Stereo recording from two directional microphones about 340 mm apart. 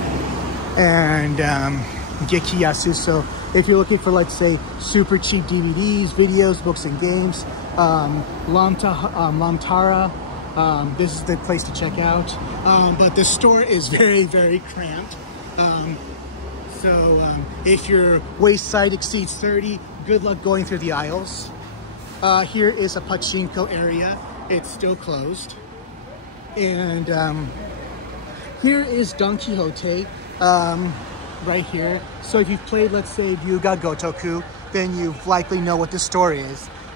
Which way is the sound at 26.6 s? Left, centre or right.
Centre.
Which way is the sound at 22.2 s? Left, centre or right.
Centre.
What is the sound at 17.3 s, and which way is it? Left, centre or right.
Speech, centre.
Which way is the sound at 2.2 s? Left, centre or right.
Centre.